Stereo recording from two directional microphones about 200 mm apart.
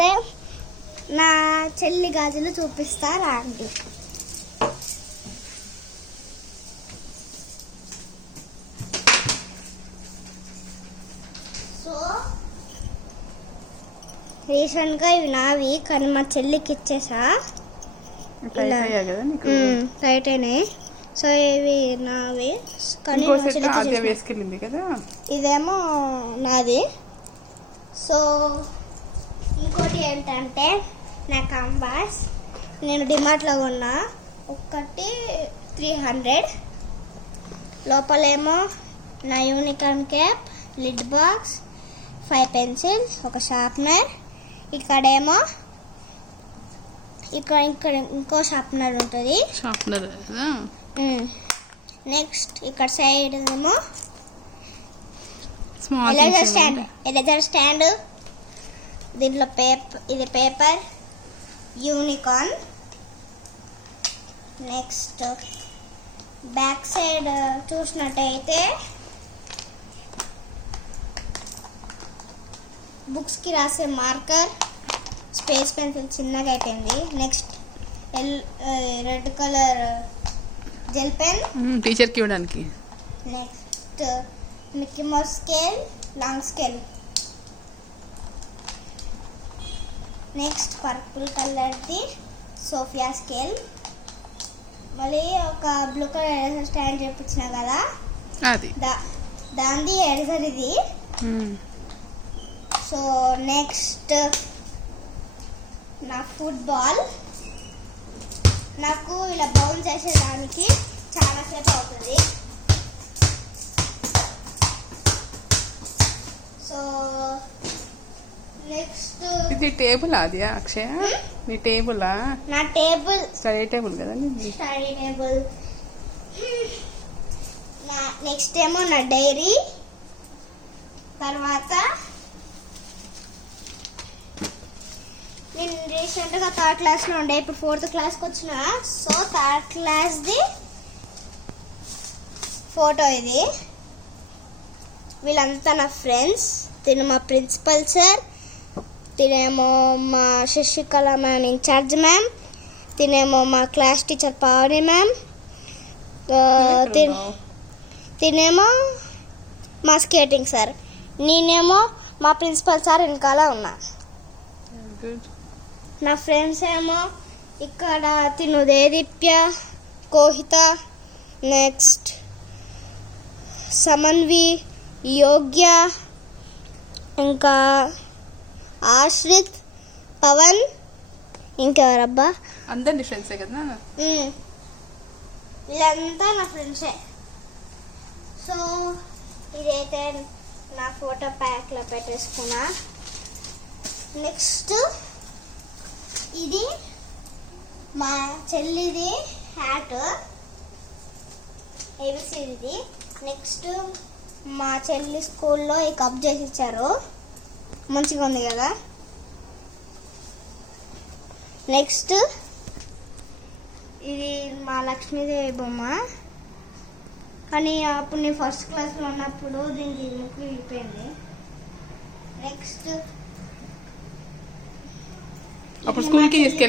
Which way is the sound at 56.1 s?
45° left (ahead or behind).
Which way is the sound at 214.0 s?
5° left (ahead or behind).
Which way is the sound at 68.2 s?
30° left (ahead or behind).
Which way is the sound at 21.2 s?
35° left (ahead or behind).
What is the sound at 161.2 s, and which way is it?
A woman's voice, 25° left (ahead or behind).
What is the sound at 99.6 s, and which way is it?
A child's voice, 15° left (ahead or behind).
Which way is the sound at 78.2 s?
30° left (ahead or behind).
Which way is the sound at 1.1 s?
10° left (ahead or behind).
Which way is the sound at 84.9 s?
15° left (ahead or behind).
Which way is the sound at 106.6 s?
20° left (ahead or behind).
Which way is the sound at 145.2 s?
50° left (ahead or behind).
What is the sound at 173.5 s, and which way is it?
A woman's voice, 40° left (ahead or behind).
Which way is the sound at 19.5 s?
50° left (ahead or behind).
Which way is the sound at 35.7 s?
30° left (ahead or behind).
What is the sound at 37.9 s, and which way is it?
A child's voice, 55° left (ahead or behind).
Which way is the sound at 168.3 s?
50° left (ahead or behind).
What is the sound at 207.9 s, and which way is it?
Speech, 15° left (ahead or behind).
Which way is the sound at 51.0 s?
45° left (ahead or behind).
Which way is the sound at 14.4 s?
15° left (ahead or behind).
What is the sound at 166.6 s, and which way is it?
A woman's voice, 60° left (ahead or behind).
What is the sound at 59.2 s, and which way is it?
Speech, 50° left (ahead or behind).